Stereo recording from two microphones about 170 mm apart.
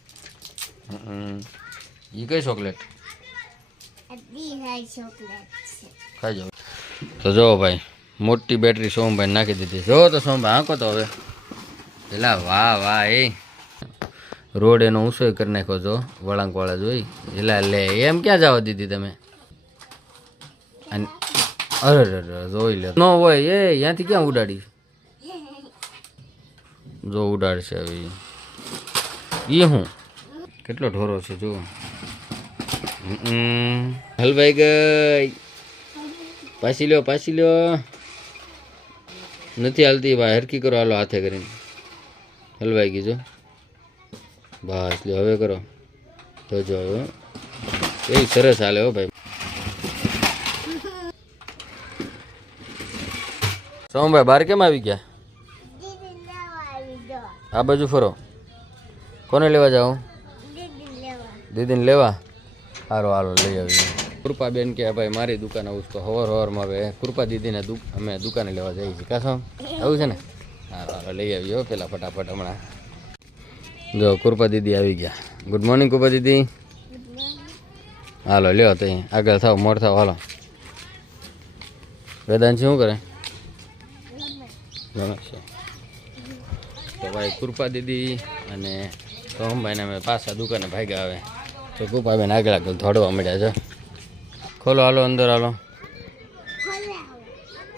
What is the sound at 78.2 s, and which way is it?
Speech, 25° left (ahead or behind).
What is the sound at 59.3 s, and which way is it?
A man's voice, 5° right (ahead or behind).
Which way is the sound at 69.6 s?
20° right (ahead or behind).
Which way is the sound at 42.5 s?
Centre (ahead or behind).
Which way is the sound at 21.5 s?
15° right (ahead or behind).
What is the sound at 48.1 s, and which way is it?
Speech, centre (ahead or behind).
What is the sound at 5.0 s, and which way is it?
A child's voice, 40° right (ahead or behind).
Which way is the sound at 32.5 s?
15° right (ahead or behind).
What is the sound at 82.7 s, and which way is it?
Speech, centre (ahead or behind).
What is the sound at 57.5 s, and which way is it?
A man's voice, 5° right (ahead or behind).